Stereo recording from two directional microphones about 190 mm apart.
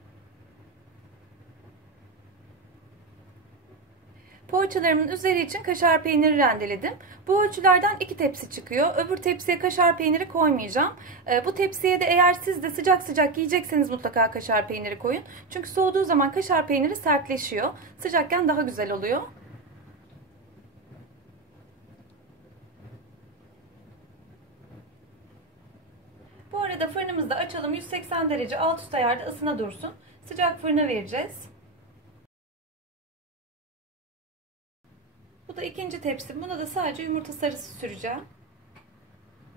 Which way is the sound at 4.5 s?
45° right (ahead or behind).